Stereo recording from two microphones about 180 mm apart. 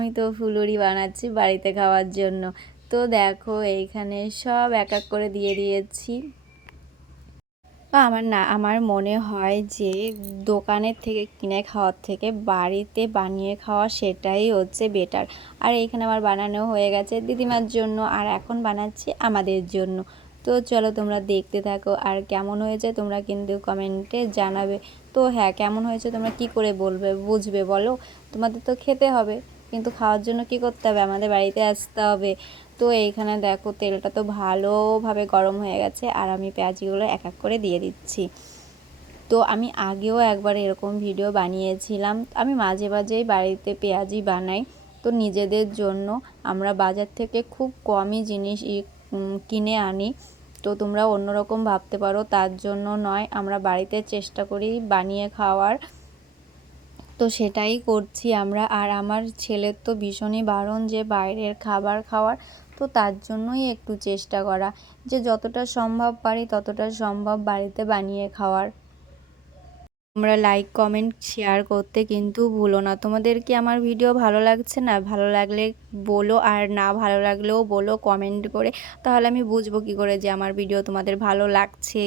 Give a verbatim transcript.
আমি তো ফুলুরি বানাচ্ছি বাড়িতে খাওয়ার জন্য। তো দেখো এইখানে সব এক এক করে দিয়ে দিয়েছি। আমার না আমার মনে হয় যে দোকানের থেকে কিনে খাওয়ার থেকে বাড়িতে বানিয়ে খাওয়া সেটাই হচ্ছে বেটার। আর এইখানে আমার বানানো হয়ে গেছে দিদিমার জন্য, আর এখন বানাচ্ছি আমাদের জন্য। তো চলো তোমরা দেখতে থাকো, আর কেমন হয়েছে তোমরা কিন্তু কমেন্টে জানাবে। তো হ্যাঁ, কেমন হয়েছে তোমরা কি করে বলবে বুঝবে বলো? তোমাদের তো খেতে হবে, কিন্তু খাওয়ার জন্য কি করতে হবে? আমাদের বাড়িতে আসতে হবে। তো এইখানে দেখো তেলটা তো ভালোভাবে গরম হয়ে গেছে, আর আমি পেঁয়াজগুলো এক এক করে দিয়ে দিচ্ছি। তো আমি আগেও একবার এরকম ভিডিও বানিয়েছিলাম। আমি মাঝে মাঝেই বাড়িতে পেঁয়াজি বানাই। তো নিজেদের জন্য আমরা বাজার থেকে খুব কমই জিনিস কিনে আনি। তো তোমরা অন্যরকম ভাবতে পারো, তার জন্য নয়, আমরা বাড়িতে চেষ্টা করি বানিয়ে খাওয়ার। তো সেটাই করছি আমরা। আর আমার ছেলের তো ভীষণই বারণ যে বাইরের খাবার খাওয়ার। তো তার জন্যই একটু চেষ্টা করা যে যতটা সম্ভব পারি ততটা সম্ভব বাড়িতে বানিয়ে খাওয়ার। তোমরা লাইক কমেন্ট শেয়ার করতে কিন্তু ভুলো না। তোমাদের কি আমার ভিডিও ভালো লাগছে না? ভালো লাগলে বলো, আর না ভালো লাগলেও বলো কমেন্ট করে, তাহলে আমি বুঝবো কী করে যে আমার ভিডিও তোমাদের ভালো লাগছে।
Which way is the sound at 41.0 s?
25° right (ahead or behind).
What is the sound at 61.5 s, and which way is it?
A woman's voice, 25° right (ahead or behind).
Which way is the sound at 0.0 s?
25° right (ahead or behind).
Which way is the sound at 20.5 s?
30° right (ahead or behind).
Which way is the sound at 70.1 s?
45° right (ahead or behind).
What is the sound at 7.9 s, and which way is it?
Speech, 45° right (ahead or behind).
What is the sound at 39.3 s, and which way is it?
A woman's voice, 25° right (ahead or behind).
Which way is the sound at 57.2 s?
30° right (ahead or behind).